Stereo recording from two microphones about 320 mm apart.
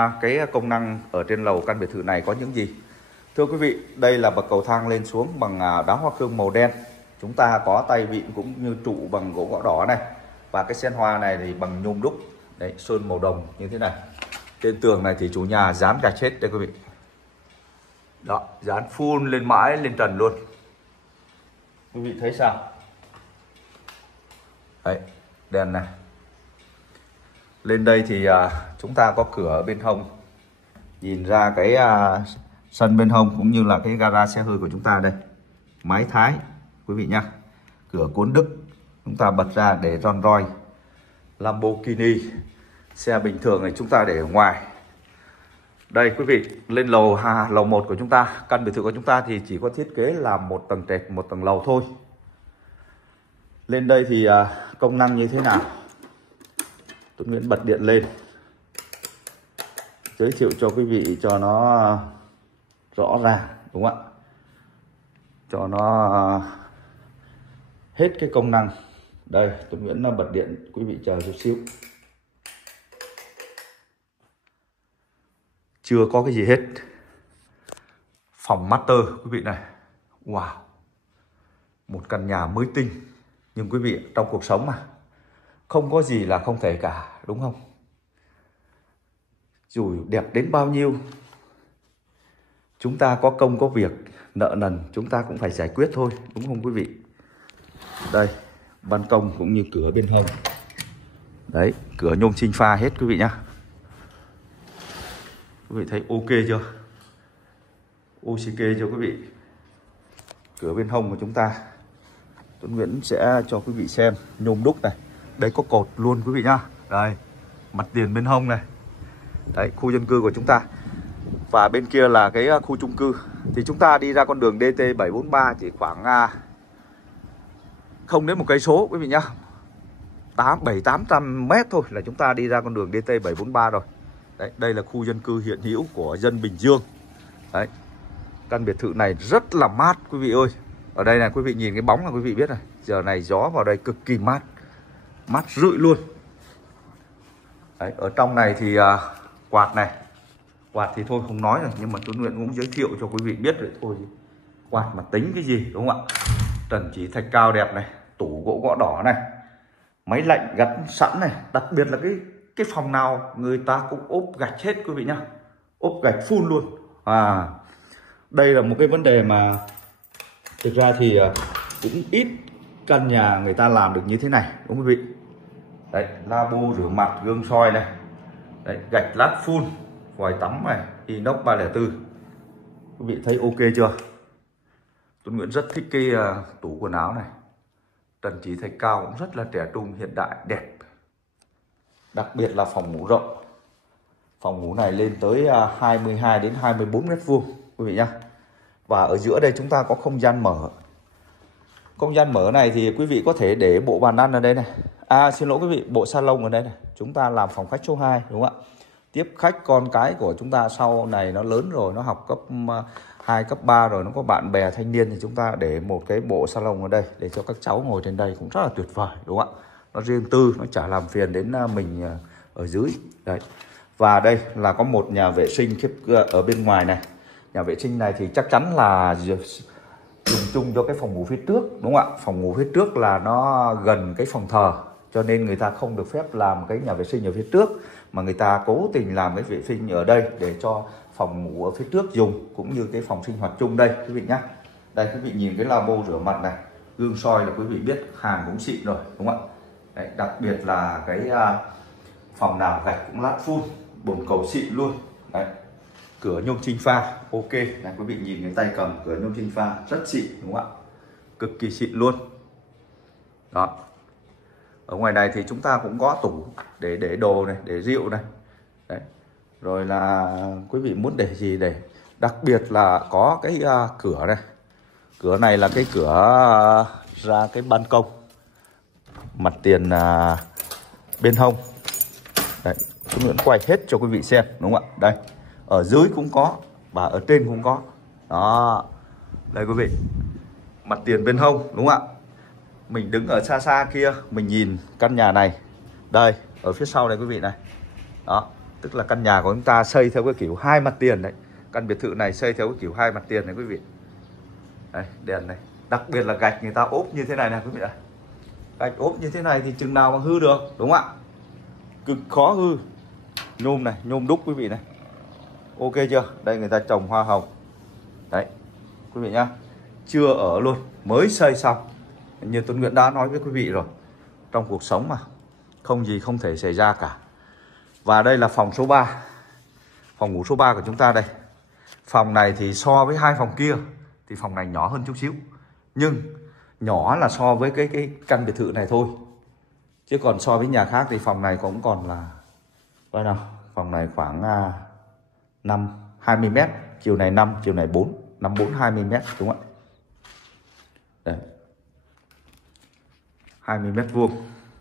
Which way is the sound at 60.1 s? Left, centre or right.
Centre.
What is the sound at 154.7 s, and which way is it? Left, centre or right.
A man's voice, centre.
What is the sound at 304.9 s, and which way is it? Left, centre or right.
Speech, centre.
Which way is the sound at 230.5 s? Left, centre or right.
Centre.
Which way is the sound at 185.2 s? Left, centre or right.
Centre.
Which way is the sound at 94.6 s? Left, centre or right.
Centre.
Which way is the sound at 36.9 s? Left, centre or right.
Centre.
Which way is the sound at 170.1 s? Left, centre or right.
Right.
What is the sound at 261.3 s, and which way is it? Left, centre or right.
Speech, centre.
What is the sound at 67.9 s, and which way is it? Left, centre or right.
A man's voice, centre.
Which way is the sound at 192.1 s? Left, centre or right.
Centre.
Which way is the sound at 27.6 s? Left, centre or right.
Centre.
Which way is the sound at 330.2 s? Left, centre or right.
Centre.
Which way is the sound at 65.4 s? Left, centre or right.
Centre.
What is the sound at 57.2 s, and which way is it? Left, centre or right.
A man's voice, centre.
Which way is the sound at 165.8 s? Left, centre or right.
Centre.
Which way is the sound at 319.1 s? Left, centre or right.
Centre.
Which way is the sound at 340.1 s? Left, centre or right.
Centre.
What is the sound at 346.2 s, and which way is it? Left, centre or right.
Speech, centre.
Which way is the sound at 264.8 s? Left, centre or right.
Centre.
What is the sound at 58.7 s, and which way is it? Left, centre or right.
Tick-tock, right.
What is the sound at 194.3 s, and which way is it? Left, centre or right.
A man's voice, centre.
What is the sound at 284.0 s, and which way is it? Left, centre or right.
Speech, left.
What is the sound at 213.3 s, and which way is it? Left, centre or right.
Speech, centre.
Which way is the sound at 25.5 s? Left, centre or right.
Centre.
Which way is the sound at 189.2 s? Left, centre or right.
Centre.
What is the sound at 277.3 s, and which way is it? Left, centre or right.
Speech, left.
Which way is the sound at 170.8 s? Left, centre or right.
Centre.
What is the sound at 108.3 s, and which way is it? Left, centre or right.
Speech, centre.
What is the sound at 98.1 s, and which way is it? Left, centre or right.
A man's voice, centre.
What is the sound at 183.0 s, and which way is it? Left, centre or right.
Speech, centre.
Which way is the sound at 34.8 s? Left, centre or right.
Left.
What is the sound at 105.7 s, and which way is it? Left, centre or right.
Speech, centre.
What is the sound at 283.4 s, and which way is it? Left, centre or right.
Speech, centre.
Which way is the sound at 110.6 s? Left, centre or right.
Centre.